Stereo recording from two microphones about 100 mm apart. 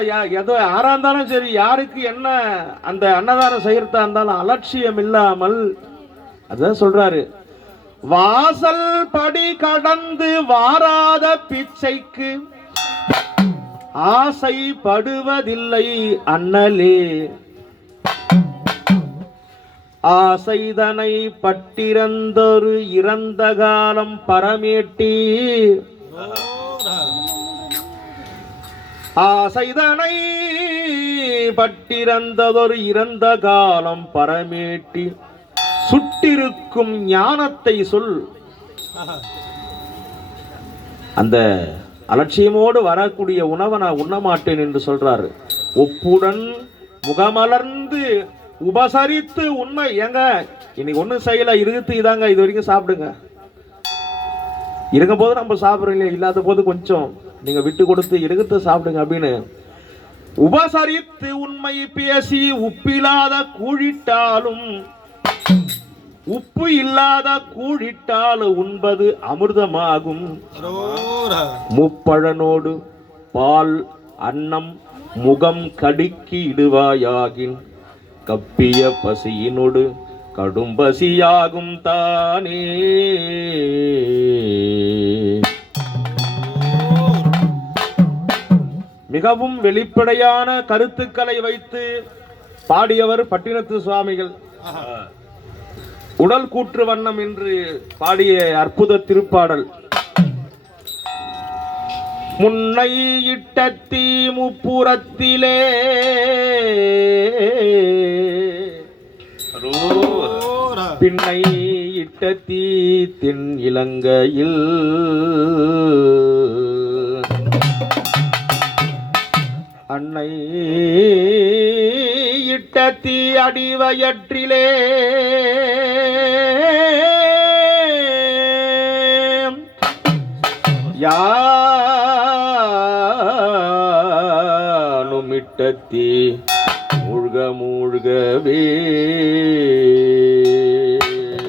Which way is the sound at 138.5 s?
25° right (ahead or behind).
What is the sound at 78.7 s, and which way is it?
Mantra, 30° right (ahead or behind).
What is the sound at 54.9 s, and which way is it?
A man's voice, 25° right (ahead or behind).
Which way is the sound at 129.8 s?
35° left (ahead or behind).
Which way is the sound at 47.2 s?
25° right (ahead or behind).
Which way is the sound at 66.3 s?
20° right (ahead or behind).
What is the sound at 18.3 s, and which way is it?
Music, 5° left (ahead or behind).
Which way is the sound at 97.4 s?
15° right (ahead or behind).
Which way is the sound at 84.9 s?
50° left (ahead or behind).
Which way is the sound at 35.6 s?
25° right (ahead or behind).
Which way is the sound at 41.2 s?
25° right (ahead or behind).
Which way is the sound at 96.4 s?
25° right (ahead or behind).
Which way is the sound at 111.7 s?
20° right (ahead or behind).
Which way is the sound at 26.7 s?
85° right.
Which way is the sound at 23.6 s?
25° right (ahead or behind).